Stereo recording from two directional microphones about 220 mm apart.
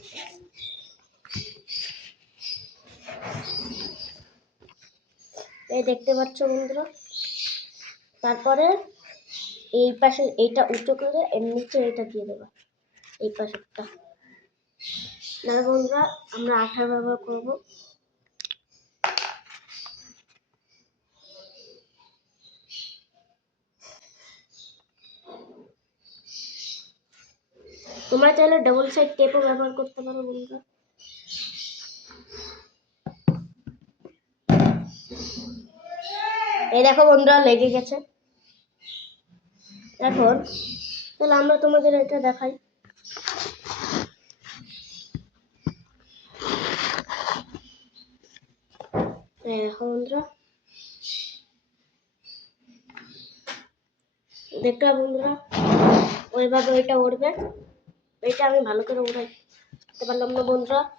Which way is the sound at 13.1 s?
35° right (ahead or behind).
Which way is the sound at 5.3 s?
40° right (ahead or behind).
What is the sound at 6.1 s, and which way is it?
Speech, 55° right (ahead or behind).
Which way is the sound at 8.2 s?
35° right (ahead or behind).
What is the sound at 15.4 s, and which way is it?
Speech, 75° right (ahead or behind).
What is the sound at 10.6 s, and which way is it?
Speech, 35° right (ahead or behind).